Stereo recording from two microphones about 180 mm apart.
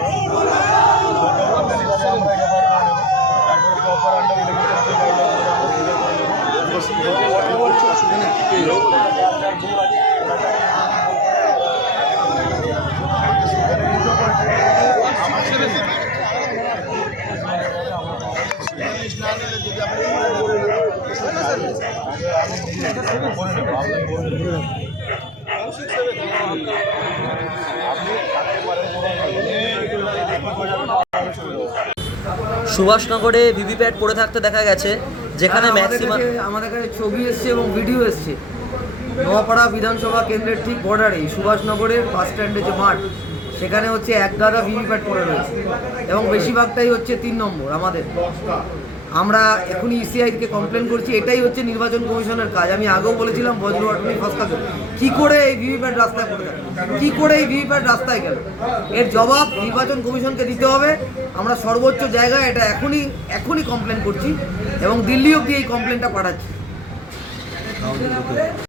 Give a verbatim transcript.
সুভাষনগরে VVPAT পড়ে থাকতে দেখা গেছে, যেখানে ম্যাক্সিমাম আমাদের কাছে ছবি এসছে এবং ভিডিও এসছে। নোয়াপাড়া বিধানসভা কেন্দ্রের ঠিক বর্ডারে সুভাষনগরের বাস স্ট্যান্ডে যে মাঠ, সেখানে হচ্ছে এক গাদা ভিভিপ্যাট পড়ে রয়েছে এবং বেশিরভাগটাই হচ্ছে তিন নম্বর আমাদের। আমরা এখনই ইসিআইকে কমপ্লেন করছি। এটাই হচ্ছে নির্বাচন কমিশনের কাজ। আমি আগেও বলেছিলাম বজ্র অটমি ফসকাকে, কী করে এই ভিভিপ্যাট রাস্তায় পড়ে থাকে, কী করে এই ভিভিপ্যাট রাস্তায় গেল, এর জবাব নির্বাচন কমিশনকে দিতে হবে। আমরা সর্বোচ্চ জায়গায় এটা এখনই এখনই কমপ্লেন করছি এবং দিল্লি অবধি এই কমপ্লেনটা পাঠাচ্ছি।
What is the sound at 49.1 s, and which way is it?
A man's voice, 10° left (ahead or behind).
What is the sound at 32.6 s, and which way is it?
A man's voice, 25° left (ahead or behind).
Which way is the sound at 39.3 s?
10° left (ahead or behind).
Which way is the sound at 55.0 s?
10° left (ahead or behind).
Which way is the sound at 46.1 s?
10° left (ahead or behind).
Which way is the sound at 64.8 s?
10° left (ahead or behind).